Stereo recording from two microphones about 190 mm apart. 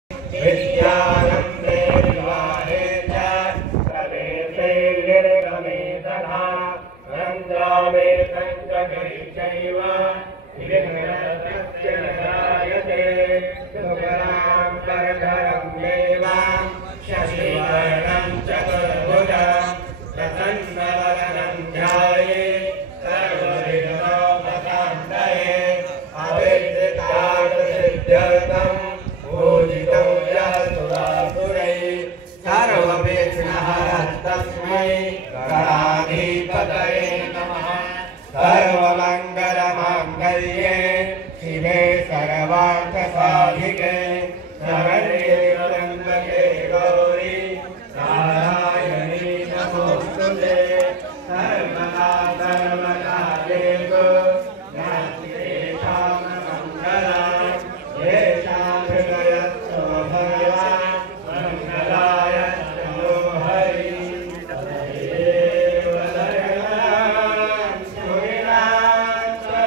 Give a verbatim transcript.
विद्यारम्भे विवाहे च प्रवेशे निर्गमे तथा सञ्जामे सञ्जमे चैव विघ्नस्तस्य न जायते शुभकरां करधरं देव शशिवर्णं चतुर्भुजं प्रसन्नवदनं ध्यायेत् सर्वविघ्नोपशान्तये अविद्यार्थसिद्ध्यर्थं पूजितं यः सुरासुरैः सर्वविघ्नहरस्तस्मै गणाधिपतये नमः। सर्वमङ्गलमाङ्गल्ये शिवे सर्वार्थसाधिके शरण्ये त्र्यम्बके गौरी नारायणी नमोस्तुते। सर्वदा सर्वकालेषु नास्त्येषां मङ्गलं येषां हृदयस्थो भगवान् मङ्गलाय नमो हरि।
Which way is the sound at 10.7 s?
50° right (ahead or behind).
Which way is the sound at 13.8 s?
55° right (ahead or behind).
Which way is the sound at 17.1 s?
55° right (ahead or behind).